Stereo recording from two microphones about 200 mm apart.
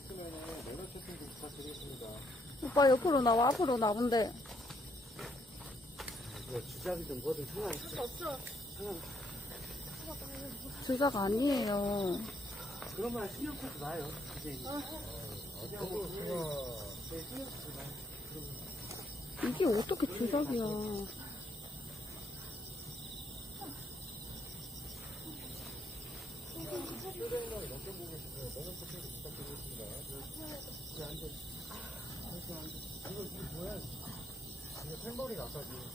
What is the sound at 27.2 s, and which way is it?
Snake, 25° left (ahead or behind).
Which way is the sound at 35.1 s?
10° left (ahead or behind).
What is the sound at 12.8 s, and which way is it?
Speech, centre (ahead or behind).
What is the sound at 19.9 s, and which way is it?
Speech, 25° left (ahead or behind).